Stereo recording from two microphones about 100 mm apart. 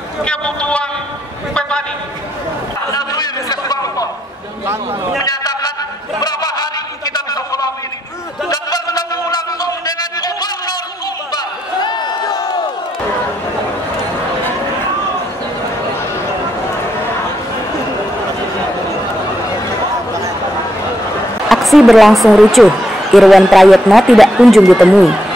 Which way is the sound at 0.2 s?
10° left (ahead or behind).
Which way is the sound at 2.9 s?
40° left (ahead or behind).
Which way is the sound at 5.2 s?
40° left (ahead or behind).